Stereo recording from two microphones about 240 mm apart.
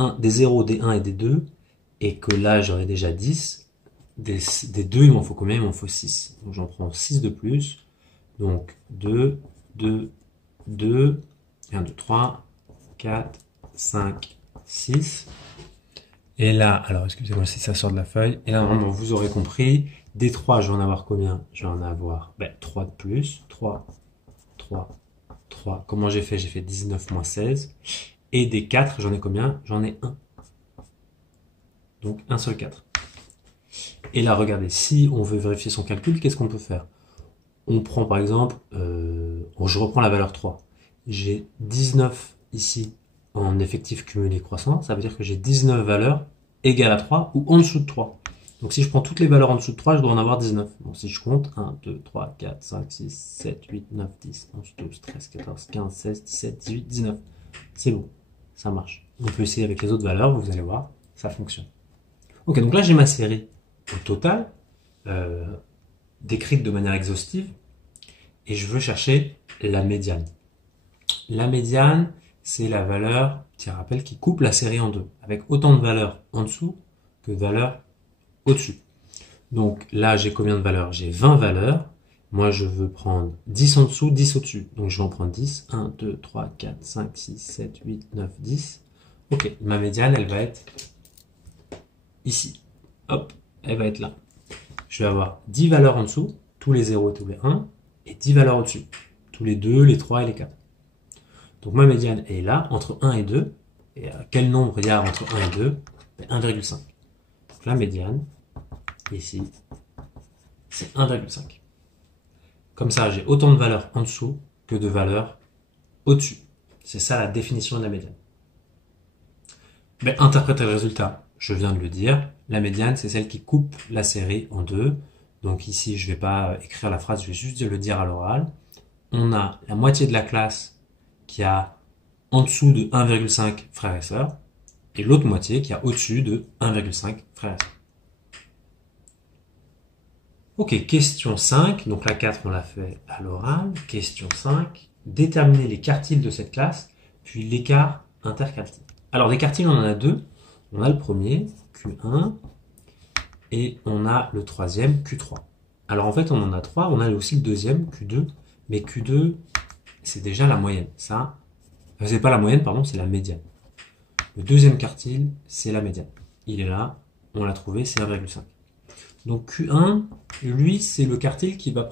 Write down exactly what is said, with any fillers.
des zéro, des un et des deux, et que là j'aurai déjà dix, des, des deux il m'en faut combien? Il m'en faut six. Donc j'en prends six de plus. Donc deux, deux, deux, un, deux, trois, quatre, cinq, six. Et là, alors excusez-moi si ça sort de la feuille. Et là vraiment vous aurez compris, des trois je vais en avoir combien? Je vais en avoir ben, trois de plus. trois, trois, trois. Comment j'ai fait? J'ai fait dix-neuf moins seize. Et des quatre, j'en ai combien? J'en ai un. Donc un seul quatre. Et là, regardez, si on veut vérifier son calcul, qu'est-ce qu'on peut faire? On prend par exemple, euh, je reprends la valeur trois. J'ai dix-neuf ici en effectif cumulé croissant. Ça veut dire que j'ai dix-neuf valeurs égales à trois ou en dessous de trois. Donc si je prends toutes les valeurs en dessous de trois, je dois en avoir dix-neuf. Donc si je compte un, deux, trois, quatre, cinq, six, sept, huit, neuf, dix, onze, douze, treize, quatorze, quinze, seize, dix-sept, dix-huit, dix-neuf. C'est bon, ça marche. On peut essayer avec les autres valeurs, vous allez voir, ça fonctionne. Ok, donc là j'ai ma série au total, euh, décrite de manière exhaustive, et je veux chercher la médiane. La médiane, c'est la valeur, petit rappel, qui coupe la série en deux, avec autant de valeurs en dessous que de valeurs au-dessus. Donc là, j'ai combien de valeurs? J'ai vingt valeurs. Moi, je veux prendre dix en dessous, dix au-dessus. Donc je vais en prendre dix. un, deux, trois, quatre, cinq, six, sept, huit, neuf, dix. Ok, ma médiane, elle va être ici. Hop, elle va être là. Je vais avoir dix valeurs en dessous, tous les zéro et tous les un, et dix valeurs au-dessus, tous les deux, les trois et les quatre. Donc ma médiane est là, entre un et deux. Et euh, quel nombre il y a entre un et deux? un virgule cinq. Donc la médiane, ici, c'est un virgule cinq. Comme ça, j'ai autant de valeurs en dessous que de valeurs au-dessus. C'est ça la définition de la médiane. Mais interpréter le résultat, je viens de le dire. La médiane, c'est celle qui coupe la série en deux. Donc ici, je ne vais pas écrire la phrase, je vais juste le dire à l'oral. On a la moitié de la classe qui a en dessous de un virgule cinq frères et sœurs, et l'autre moitié qui a au-dessus de un virgule cinq frères et sœurs. Ok, question cinq, donc la quatre on l'a fait à l'oral. Question cinq, déterminer les quartiles de cette classe, puis l'écart interquartile. Alors des quartiles on en a deux, on a le premier, Q un, et on a le troisième, Q trois. Alors en fait on en a trois, on a aussi le deuxième, Q deux, mais Q deux c'est déjà la moyenne, ça, c'est pas la moyenne, pardon, c'est la médiane. Le deuxième quartile, c'est la médiane. Il est là, on l'a trouvé, c'est un virgule cinq. Donc Q un, lui, c'est le quartile qui va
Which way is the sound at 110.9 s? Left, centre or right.
Left.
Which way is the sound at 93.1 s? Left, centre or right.
Left.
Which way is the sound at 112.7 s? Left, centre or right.
Left.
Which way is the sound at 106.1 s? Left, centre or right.
Left.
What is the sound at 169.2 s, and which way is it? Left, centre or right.
Speech, left.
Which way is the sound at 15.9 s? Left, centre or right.
Left.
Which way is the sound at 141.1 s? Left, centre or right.
Left.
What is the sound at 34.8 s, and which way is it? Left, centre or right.
Speech, left.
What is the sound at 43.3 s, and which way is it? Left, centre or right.
Speech, left.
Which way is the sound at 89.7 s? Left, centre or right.
Left.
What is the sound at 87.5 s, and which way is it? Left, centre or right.
Speech, left.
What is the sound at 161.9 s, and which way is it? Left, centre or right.
Speech, left.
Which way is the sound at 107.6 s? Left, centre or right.
Left.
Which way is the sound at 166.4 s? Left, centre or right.
Left.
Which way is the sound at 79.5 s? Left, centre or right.
Left.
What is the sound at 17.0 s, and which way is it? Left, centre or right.
Speech, left.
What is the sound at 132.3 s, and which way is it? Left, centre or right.
Speech, left.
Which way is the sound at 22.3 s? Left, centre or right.
Left.